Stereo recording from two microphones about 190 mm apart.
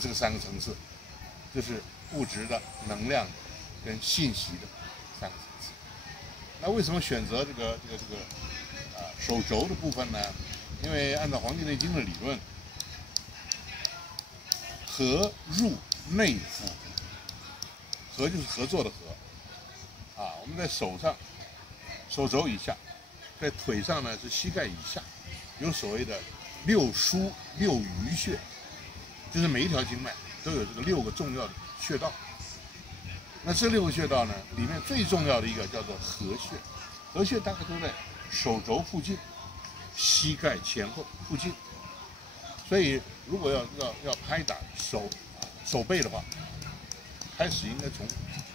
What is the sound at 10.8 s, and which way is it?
Speech, centre (ahead or behind).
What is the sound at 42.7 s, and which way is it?
Speech, 5° left (ahead or behind).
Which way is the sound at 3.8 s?
5° left (ahead or behind).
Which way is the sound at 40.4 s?
Centre (ahead or behind).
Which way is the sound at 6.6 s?
Centre (ahead or behind).